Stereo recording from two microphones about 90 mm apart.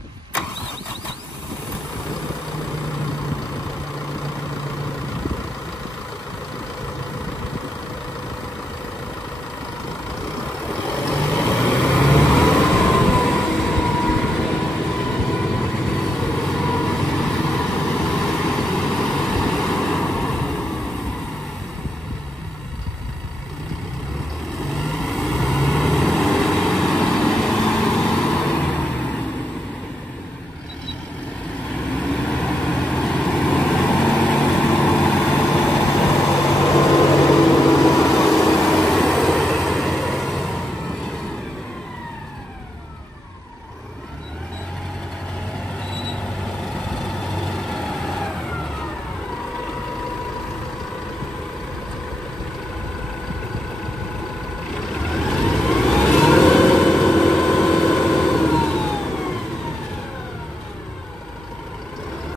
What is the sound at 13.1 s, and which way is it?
Train, 5° left (ahead or behind).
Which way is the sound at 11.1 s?
20° left (ahead or behind).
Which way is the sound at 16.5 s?
5° left (ahead or behind).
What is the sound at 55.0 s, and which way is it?
Vehicle, 5° left (ahead or behind).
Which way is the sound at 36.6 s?
35° left (ahead or behind).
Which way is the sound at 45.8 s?
10° left (ahead or behind).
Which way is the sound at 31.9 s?
15° left (ahead or behind).